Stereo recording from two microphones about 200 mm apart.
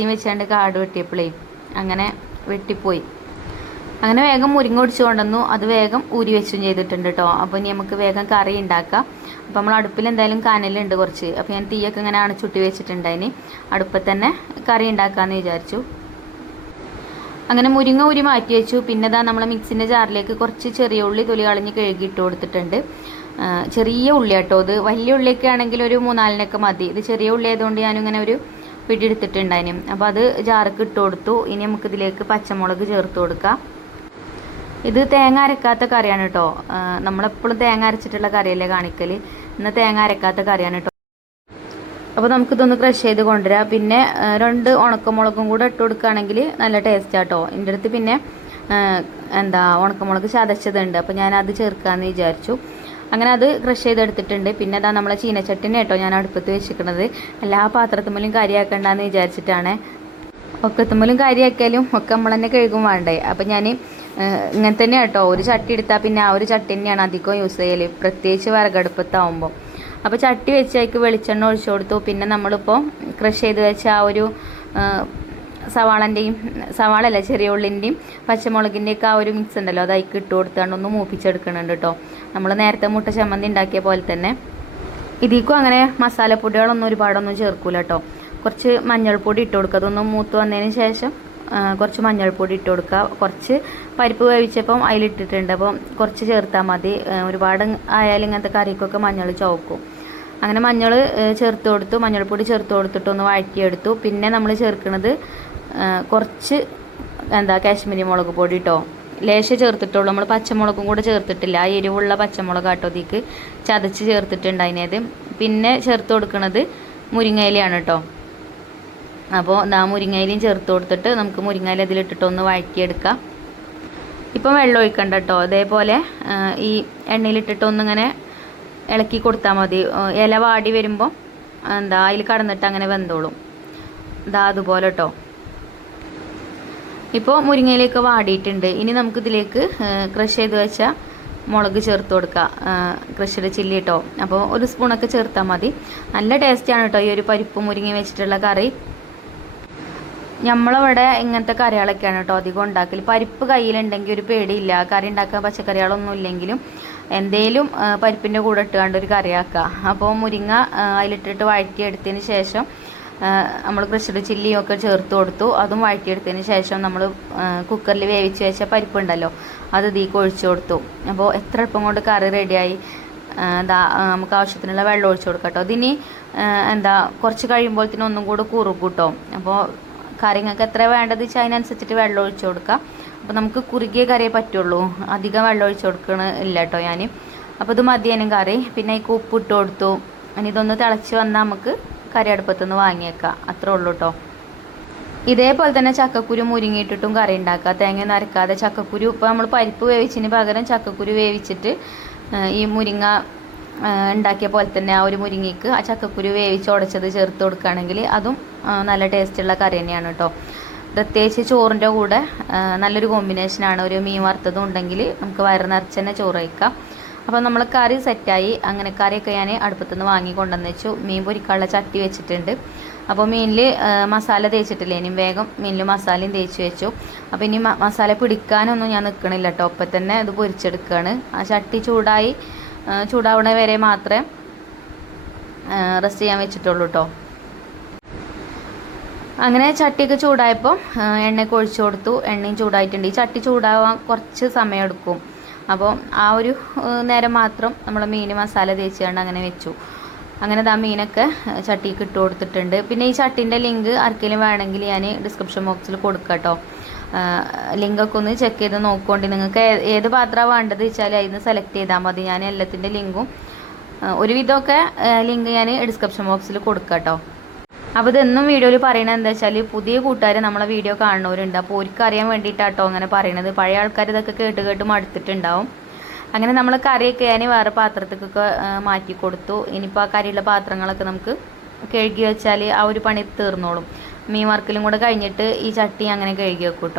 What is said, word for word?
വെച്ചാണ്ട് കാട് വെട്ടിയപ്പോഴേ അങ്ങനെ വെട്ടിപ്പോയി. അങ്ങനെ വേഗം മുരിങ്ങ ഒടിച്ചു കൊണ്ടുവന്നു. അത് വേഗം ഊരി വെച്ചും ചെയ്തിട്ടുണ്ട് കേട്ടോ. അപ്പോൾ ഇനി നമുക്ക് വേഗം കറി ഉണ്ടാക്കാം. അപ്പോൾ നമ്മൾ അടുപ്പിൽ എന്തായാലും കനലുണ്ട് കുറച്ച്. അപ്പോൾ ഞാൻ തീയൊക്കെ ഇങ്ങനെ അണച്ചുട്ടി വെച്ചിട്ടുണ്ടായിന്. അടുപ്പിൽ തന്നെ കറി ഉണ്ടാക്കാമെന്ന് വിചാരിച്ചു. അങ്ങനെ മുരിങ്ങ ഊരി മാറ്റി വെച്ചു. പിന്നെ ഇതാ നമ്മൾ മിക്സിൻ്റെ ജാറിലേക്ക് കുറച്ച് ചെറിയ ഉള്ളി തൊലി കളഞ്ഞ് കഴുകി ഇട്ട് കൊടുത്തിട്ടുണ്ട്. ചെറിയ ഉള്ളി കേട്ടോ. ഇത് വലിയ ഉള്ളിയൊക്കെ ആണെങ്കിൽ ഒരു മൂന്നാലിനൊക്കെ മതി. ഇത് ചെറിയ ഉള്ളി ആയതുകൊണ്ട് ഞാനിങ്ങനെ ഒരു പിടി എടുത്തിട്ടുണ്ടായിനും. അപ്പോൾ അത് ജാർക്ക് ഇട്ട് കൊടുത്തു. ഇനി നമുക്കിതിലേക്ക് പച്ചമുളക് ചേർത്ത് കൊടുക്കാം. ഇത് തേങ്ങ അരക്കാത്ത കറിയാണ് കേട്ടോ. നമ്മളെപ്പോഴും തേങ്ങ അരച്ചിട്ടുള്ള കറിയല്ലേ കാണിക്കൽ. ഇന്ന് തേങ്ങ അരക്കാത്ത കറിയാണ് കേട്ടോ. അപ്പോൾ നമുക്കിതൊന്ന് ക്രഷ് ചെയ്ത് കൊണ്ടുവരാം. പിന്നെ രണ്ട് ഉണക്കമുളകും കൂടെ ഇട്ട് കൊടുക്കുകയാണെങ്കിൽ നല്ല ടേസ്റ്റ് ആട്ടോ. എൻ്റെ അടുത്ത് പിന്നെ എന്താ ഉണക്കമുളക് ചതച്ചതുണ്ട്. അപ്പോൾ ഞാൻ അത് ചേർക്കാമെന്ന് വിചാരിച്ചു. അങ്ങനെ അത് ക്രഷ് ചെയ്തെടുത്തിട്ടുണ്ട്. പിന്നെ അതാ നമ്മളെ ചീനച്ചട്ടിനെ കേട്ടോ ഞാൻ അടുപ്പത്ത് വെച്ചിരിക്കുന്നത്. എല്ലാ പാത്രത്തുമ്മലും കറിയാക്കണ്ടെന്ന് വിചാരിച്ചിട്ടാണ്. ഒക്കത്തുമ്മലും കറിയാക്കിയാലും ഒക്കെ നമ്മൾ തന്നെ കഴുകും വേണ്ടേ. അപ്പം ഞാൻ ഇങ്ങനെ തന്നെ കേട്ടോ. ഒരു ചട്ടി എടുത്താൽ പിന്നെ ആ ഒരു ചട്ടി തന്നെയാണ് അധികം യൂസ് ചെയ്യൽ, പ്രത്യേകിച്ച് വിറകടുപ്പത്താവുമ്പോൾ. അപ്പോൾ ചട്ടി വെച്ചേക്ക് വെളിച്ചെണ്ണ ഒഴിച്ചു കൊടുത്തു. പിന്നെ നമ്മളിപ്പോൾ ക്രഷ് ചെയ്ത് വെച്ച ആ ഒരു സവാളൻ്റെയും സവാളല്ല ചെറിയ ഉള്ളിൻ്റെയും പച്ചമുളകിൻ്റെയൊക്കെ ആ ഒരു മിക്സ് ഉണ്ടല്ലോ അത് അതിക്ക് ഇട്ട് കൊടുത്താണ്ട് ഒന്ന് മൂപ്പിച്ചെടുക്കുന്നുണ്ട് കേട്ടോ. നമ്മൾ നേരത്തെ മുട്ട ചമ്മന്തി ഉണ്ടാക്കിയ പോലെ തന്നെ. ഇതിക്കും അങ്ങനെ മസാലപ്പൊടികളൊന്നും ഒരുപാടൊന്നും ചേർക്കൂല കേട്ടോ. കുറച്ച് മഞ്ഞൾപ്പൊടി ഇട്ട് കൊടുക്കുക. അതൊന്ന് മൂത്ത് വന്നതിന് ശേഷം കുറച്ച് മഞ്ഞൾപ്പൊടി ഇട്ട് കൊടുക്കുക. കുറച്ച് പരിപ്പ് വേവിച്ചപ്പം അതിലിട്ടിട്ടുണ്ട്. അപ്പം കുറച്ച് ചേർത്താൽ മതി. ഒരുപാട് ആയാലും ഇങ്ങനത്തെ കറിക്കൊക്കെ മഞ്ഞൾ ചുവക്കും. അങ്ങനെ മഞ്ഞൾ ചേർത്ത് കൊടുത്തു. മഞ്ഞൾപ്പൊടി ചേർത്ത് കൊടുത്തിട്ടൊന്ന് വഴറ്റിയെടുത്തു. പിന്നെ നമ്മൾ ചേർക്കുന്നത് കുറച്ച് എന്താ കാശ്മീരി മുളക് പൊടി കേട്ടോ. ലേശം ചേർത്തിട്ടുള്ളൂ. നമ്മൾ പച്ചമുളകും കൂടെ ചേർത്തിട്ടില്ല. ആ എരിവുള്ള പച്ചമുളക് കേട്ടോ ഇതിക്ക് ചതച്ച് ചേർത്തിട്ടുണ്ട് അതിനത്. പിന്നെ ചേർത്ത് കൊടുക്കുന്നത് മുരിങ്ങയിലയാണ് കേട്ടോ. അപ്പോൾ എന്താ മുരിങ്ങയിലയും ചേർത്ത് കൊടുത്തിട്ട് നമുക്ക് മുരിങ്ങയില ഇതിലിട്ടിട്ടൊന്ന് വഴറ്റിയെടുക്കാം. ഇപ്പം വെള്ളം ഒഴിക്കണ്ട കേട്ടോ. അതേപോലെ ഈ എണ്ണയിലിട്ടിട്ടൊന്നിങ്ങനെ ഇളക്കി കൊടുത്താൽ മതി. ഇല വാടി വരുമ്പോൾ എന്താ അതിൽ കടന്നിട്ട് അങ്ങനെ വെന്തോളും. ഇതാ അതുപോലെ കേട്ടോ. ഇപ്പോൾ മുരിങ്ങയിലേക്ക് വാടിയിട്ടുണ്ട്. ഇനി നമുക്കിതിലേക്ക് ക്രഷ് ചെയ്ത് വെച്ച മുളക് ചേർത്ത് കൊടുക്കുക. ക്രഷ്ഡ് ചില്ലി കേട്ടോ. അപ്പോൾ ഒരു സ്പൂണൊക്കെ ചേർത്താൽ മതി. നല്ല ടേസ്റ്റാണ് കേട്ടോ ഈ ഒരു പരിപ്പ് മുരിങ്ങ വെച്ചിട്ടുള്ള കറി. നമ്മളവിടെ ഇങ്ങനത്തെ കറികളൊക്കെയാണ് കേട്ടോ അധികം ഉണ്ടാക്കൽ. പരിപ്പ് കയ്യിലുണ്ടെങ്കിൽ ഒരു പേടിയില്ല. കറി ഉണ്ടാക്കാൻ പച്ചക്കറികളൊന്നും ഇല്ലെങ്കിലും എന്തേലും പരിപ്പിൻ്റെ കൂടെ ഇട്ടുകൊണ്ട് ഒരു കറിയാക്കുക. അപ്പോൾ മുരിങ്ങ അതിലിട്ടിട്ട് വഴറ്റിയെടുത്തതിന് ശേഷം നമ്മൾ ക്രഷ്ഡ് ചില്ലിയും ഒക്കെ ചേർത്ത് കൊടുത്തു. അതും വഴറ്റിയെടുത്തതിന് ശേഷം നമ്മൾ കുക്കറിൽ വേവിച്ച് വെച്ച പരിപ്പുണ്ടല്ലോ അത് ഇതിലേക്ക് ഒഴിച്ചു കൊടുത്തു. അപ്പോൾ എത്ര എളുപ്പം കൊണ്ട് കറി റെഡിയായി. എന്താ നമുക്ക് ആവശ്യത്തിനുള്ള വെള്ളം ഒഴിച്ചു കൊടുക്കാം കേട്ടോ. ഇതിനി എന്താ കുറച്ച് കഴിയുമ്പോഴത്തേനും ഒന്നും കൂടെ കുറുക്കും കേട്ടോ. അപ്പോൾ കറി നിങ്ങൾക്ക് എത്ര വേണ്ടത് വെച്ചാൽ അതിനനുസരിച്ചിട്ട് വെള്ളം ഒഴിച്ചു കൊടുക്കുക. അപ്പോൾ നമുക്ക് കുറുകിയ കറിയേ പറ്റുള്ളൂ. അധികം വെള്ളം ഒഴിച്ചു കൊടുക്കണ ഇല്ല കേട്ടോ ഞാൻ. അപ്പോൾ ഇത് മതിയേനും കറി. പിന്നെ ഈ ഉപ്പ് ഇട്ട് കൊടുത്തു. ഇനി ഇതൊന്ന് തിളച്ച് വന്നാൽ നമുക്ക് കറി അടുപ്പത്തുനിന്ന് വാങ്ങിയേക്കാം. അത്രേ ഉള്ളൂ കേട്ടോ. ഇതേപോലെ തന്നെ ചക്കക്കുരു മുരിങ്ങിയിട്ടിട്ടും കറി ഉണ്ടാക്കുക. തേങ്ങ നരക്കാതെ ചക്കക്കുരു ഇപ്പോൾ നമ്മൾ പരിപ്പ് വേവിച്ചതിന് പകരം ചക്കക്കുരു വേവിച്ചിട്ട് ഈ മുരിങ്ങ ഉണ്ടാക്കിയ പോലെ തന്നെ ആ ഒരു മുരിങ്ങയ്ക്ക് ആ ചക്കക്കുരു വേവിച്ച് ഉടച്ചത് ചേർത്ത് കൊടുക്കുകയാണെങ്കിൽ അതും നല്ല ടേസ്റ്റുള്ള കറി തന്നെയാണ് കേട്ടോ. പ്രത്യേകിച്ച് ചോറിൻ്റെ കൂടെ നല്ലൊരു കോമ്പിനേഷനാണ്. ഒരു മീൻ വറുത്തതും ഉണ്ടെങ്കിൽ നമുക്ക് വയറ് നിറച്ച് തന്നെ ചോറ് കഴിക്കാം. അപ്പോൾ നമ്മൾ കറി സെറ്റായി. അങ്ങനെ കറിയൊക്കെ ഞാൻ അടുപ്പത്തുനിന്ന് വാങ്ങി കൊണ്ടുവന്ന് വെച്ചു. മീൻ പൊരിക്കാനുള്ള ചട്ടി വെച്ചിട്ടുണ്ട്. അപ്പോൾ മീനിൽ മസാല തേച്ചിട്ടില്ല. ഇനിയും വേഗം മീനിൽ മസാലയും തേച്ച് വെച്ചു. അപ്പോൾ ഇനി മസാല പിടിക്കാനൊന്നും ഞാൻ നിൽക്കണില്ല കേട്ടോ. ഒപ്പം തന്നെ ഇത് പൊരിച്ചെടുക്കുകയാണ്. ആ ചട്ടി ചൂടായി ചൂടാവണ വരെ മാത്രമേ റെസ്റ്റ് ചെയ്യാൻ വെച്ചിട്ടുള്ളൂ കേട്ടോ. അങ്ങനെ ചട്ടിയൊക്കെ ചൂടായപ്പോൾ എണ്ണയൊക്കെ ഒഴിച്ചു കൊടുത്തു. എണ്ണയും ചൂടായിട്ടുണ്ട്. ഈ ചട്ടി ചൂടാവാൻ കുറച്ച് സമയം എടുക്കും. അപ്പോൾ ആ ഒരു നേരം മാത്രം നമ്മൾ മീൻ മസാല തേച്ചുകൊണ്ട് അങ്ങനെ വെച്ചു. അങ്ങനെ ആ മീനൊക്കെ ചട്ടിക്ക് ഇട്ട് കൊടുത്തിട്ടുണ്ട്. പിന്നെ ഈ ചട്ടീൻ്റെ ലിങ്ക് ആർക്കെങ്കിലും വേണമെങ്കിൽ ഞാൻ ഡിസ്ക്രിപ്ഷൻ ബോക്സിൽ കൊടുക്കാം കേട്ടോ. ലിങ്കൊക്കെ ഒന്ന് ചെക്ക് ചെയ്ത് നോക്കുകൊണ്ട് നിങ്ങൾക്ക് ഏത് പാത്രമാണ് വേണ്ടത് വെച്ചാൽ അതിൽ നിന്ന് സെലക്ട് ചെയ്താൽ മതി. ഞാൻ എല്ലാത്തിൻ്റെ ലിങ്കും ഒരുവിധമൊക്കെ ലിങ്ക് ഞാൻ ഡിസ്ക്രിപ്ഷൻ ബോക്സിൽ കൊടുക്കാം കേട്ടോ. അപ്പോൾ ഇതെന്നും വീഡിയോയിൽ പറയണത് എന്താ വെച്ചാൽ പുതിയ കൂട്ടുകാർ നമ്മളെ വീഡിയോ കാണുന്നവരുണ്ട്. അപ്പോൾ അവർക്ക് അറിയാൻ വേണ്ടിയിട്ടാട്ടോ അങ്ങനെ പറയണത്. പഴയ ആൾക്കാർ ഇതൊക്കെ കേട്ട് കേട്ട് മടുത്തിട്ടുണ്ടാവും. അങ്ങനെ നമ്മൾ കറിയൊക്കെ ഞാൻ വേറെ പാത്രത്തേക്കൊക്കെ മാറ്റി കൊടുത്തു. ഇനിയിപ്പോൾ ആ കറിയുള്ള പാത്രങ്ങളൊക്കെ നമുക്ക് കഴുകി വെച്ചാൽ ആ ഒരു പണി തീർന്നോളും. മീൻ വറുക്കലും കൂടെ കഴിഞ്ഞിട്ട് ഈ ചട്ടി അങ്ങനെ കഴുകി വെക്കും കേട്ടോ.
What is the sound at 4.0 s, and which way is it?
A woman's voice, 15° right (ahead or behind).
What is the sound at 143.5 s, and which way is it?
A woman's voice, 10° right (ahead or behind).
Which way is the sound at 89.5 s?
35° right (ahead or behind).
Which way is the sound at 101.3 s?
35° right (ahead or behind).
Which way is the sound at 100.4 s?
10° right (ahead or behind).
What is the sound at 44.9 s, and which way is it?
Speech, 40° right (ahead or behind).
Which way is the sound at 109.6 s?
30° right (ahead or behind).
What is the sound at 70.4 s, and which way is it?
A woman's voice, 10° right (ahead or behind).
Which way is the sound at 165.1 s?
35° right (ahead or behind).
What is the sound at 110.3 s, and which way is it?
Speech, centre (ahead or behind).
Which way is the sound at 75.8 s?
10° right (ahead or behind).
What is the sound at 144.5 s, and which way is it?
A woman's voice, 10° right (ahead or behind).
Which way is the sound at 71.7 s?
30° right (ahead or behind).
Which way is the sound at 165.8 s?
10° right (ahead or behind).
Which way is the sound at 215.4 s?
15° right (ahead or behind).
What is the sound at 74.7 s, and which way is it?
Speech, 30° right (ahead or behind).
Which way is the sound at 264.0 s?
15° right (ahead or behind).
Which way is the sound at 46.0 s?
15° right (ahead or behind).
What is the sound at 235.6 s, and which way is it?
A woman's voice, 15° right (ahead or behind).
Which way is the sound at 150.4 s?
10° right (ahead or behind).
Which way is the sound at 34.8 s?
15° right (ahead or behind).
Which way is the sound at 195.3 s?
15° right (ahead or behind).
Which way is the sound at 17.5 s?
20° right (ahead or behind).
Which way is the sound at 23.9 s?
20° right (ahead or behind).